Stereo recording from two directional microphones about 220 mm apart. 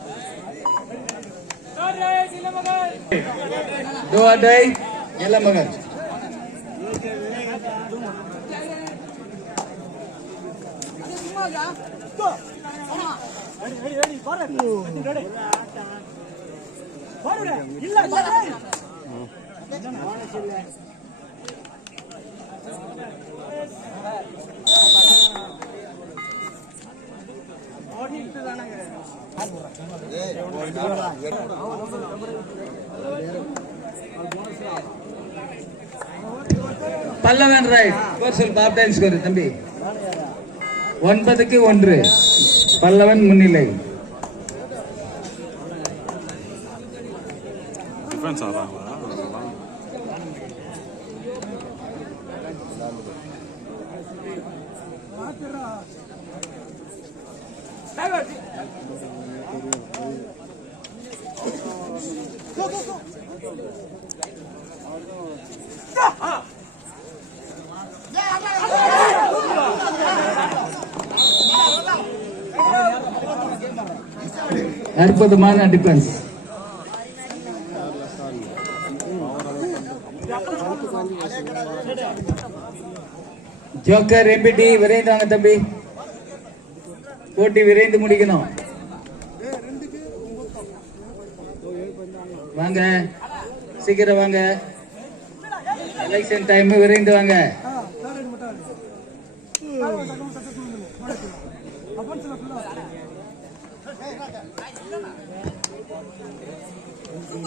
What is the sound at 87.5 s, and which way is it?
A man's voice, 40° right (ahead or behind).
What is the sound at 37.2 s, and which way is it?
A man's voice, 40° right (ahead or behind).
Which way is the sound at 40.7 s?
40° right (ahead or behind).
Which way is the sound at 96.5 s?
40° right (ahead or behind).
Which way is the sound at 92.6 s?
40° right (ahead or behind).